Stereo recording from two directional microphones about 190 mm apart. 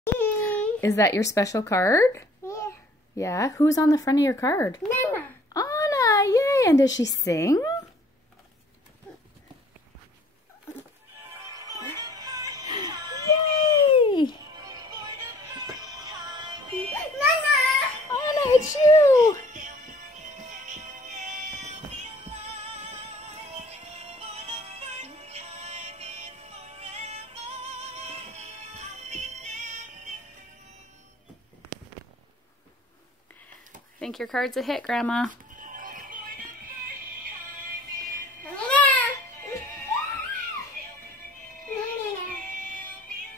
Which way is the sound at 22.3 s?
30° right (ahead or behind).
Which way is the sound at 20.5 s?
40° right (ahead or behind).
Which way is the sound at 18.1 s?
15° left (ahead or behind).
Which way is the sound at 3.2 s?
15° left (ahead or behind).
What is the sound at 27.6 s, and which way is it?
Music, 35° right (ahead or behind).